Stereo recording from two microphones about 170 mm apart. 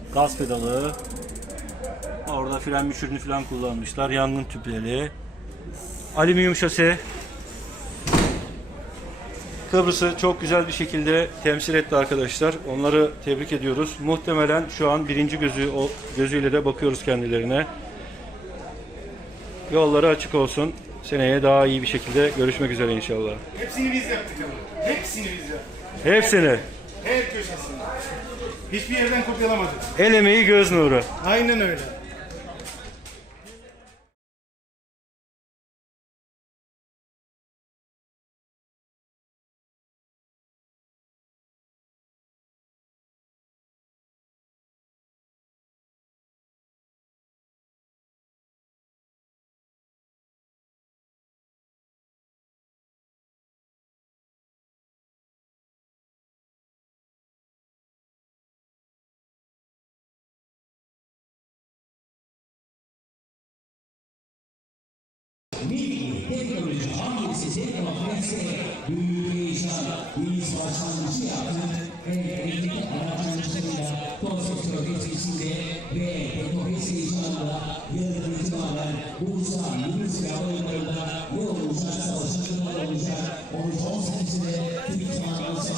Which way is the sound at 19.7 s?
5° left (ahead or behind).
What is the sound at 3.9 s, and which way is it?
Speech, 5° right (ahead or behind).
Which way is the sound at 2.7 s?
20° right (ahead or behind).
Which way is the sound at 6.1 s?
15° left (ahead or behind).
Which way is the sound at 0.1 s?
20° right (ahead or behind).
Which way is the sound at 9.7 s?
20° left (ahead or behind).